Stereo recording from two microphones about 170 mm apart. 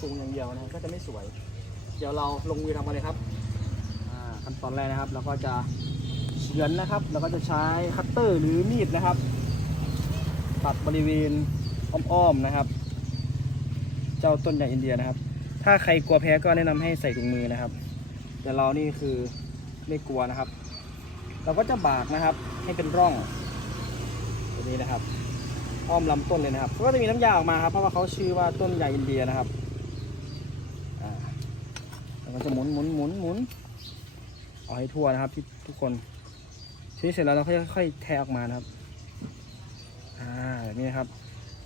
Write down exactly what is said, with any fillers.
ปรุงอย่างเดียวนะก็จะไม่สวยเดี๋ยวเราลงมือทำกันเลยครับขั้นตอนแรกนะครับเราก็จะเฉือนนะครับแล้วก็จะใช้คัตเตอร์หรือมีดนะครับตัดบริเวณอ้อมๆนะครับเจ้าต้นใหญ่อินเดียนะครับถ้าใครกลัวแพ้ก็แนะนำให้ใส่ถุงมือนะครับแต่เรานี่คือไม่กลัวนะครับเราก็จะบากนะครับให้เป็นร่องตัวนี้นะครับอ้อมลำต้นเลยนะครับก็จะมีน้ำยาออกมาครับเพราะว่าเขาชื่อว่าต้นใหญ่อินเดียนะครับอ่าเราก็จะหมุนหมุนหมุนหมุนเอาให้ทั่วนะครับที่ทุกคนทีนี้เสร็จแล้วเราค่อยๆแทะออกมานะครับอ่าแบบนี้นะครับ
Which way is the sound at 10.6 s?
40° left (ahead or behind).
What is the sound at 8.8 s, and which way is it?
Speech, 40° left (ahead or behind).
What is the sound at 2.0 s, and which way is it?
Speech, 15° left (ahead or behind).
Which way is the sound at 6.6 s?
25° left (ahead or behind).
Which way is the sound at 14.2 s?
55° left (ahead or behind).